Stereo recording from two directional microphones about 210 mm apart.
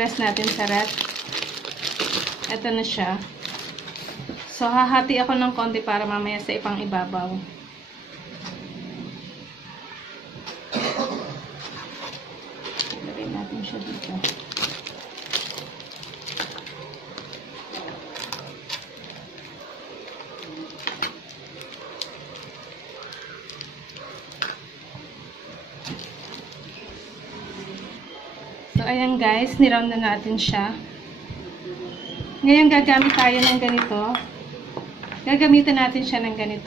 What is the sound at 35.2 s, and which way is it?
A woman's voice, 5° left (ahead or behind).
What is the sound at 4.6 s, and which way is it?
A woman's voice, 5° left (ahead or behind).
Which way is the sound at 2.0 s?
5° left (ahead or behind).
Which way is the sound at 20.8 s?
40° left (ahead or behind).